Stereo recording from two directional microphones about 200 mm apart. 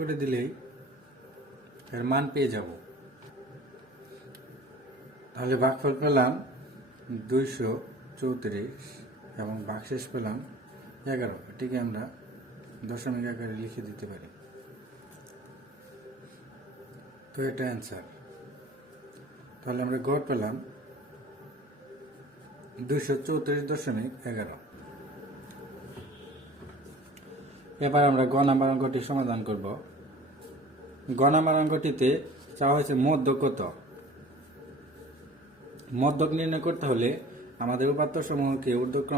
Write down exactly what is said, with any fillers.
করে দিলেই এর মান পেয়ে যাব। তাহলে ভাগফল পেলাম দুইশো চৌত্রিশ এবং ভাগশেষ পেলাম এগারো। এটিকে আমরা দশমিক আকারে লিখে দিতে পারি। তো এটা অ্যান্সার। তাহলে আমরা গড় পেলাম দুইশো চৌত্রিশ দশমিক এগারো। এবার আমরা গ নাম্বার অঙ্কটি সমাধান করব। গ নাম্বার অঙ্কটিতে চাওয়া হয়েছে মধ্যক কত। মধ্যক নির্ণয় করতে হলে আমাদের উপাত্ত সমূহকে ঊর্ধ্বক্রমে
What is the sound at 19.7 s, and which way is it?
Speech, 45° right (ahead or behind).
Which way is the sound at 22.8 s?
45° right (ahead or behind).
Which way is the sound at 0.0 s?
45° right (ahead or behind).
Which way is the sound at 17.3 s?
45° right (ahead or behind).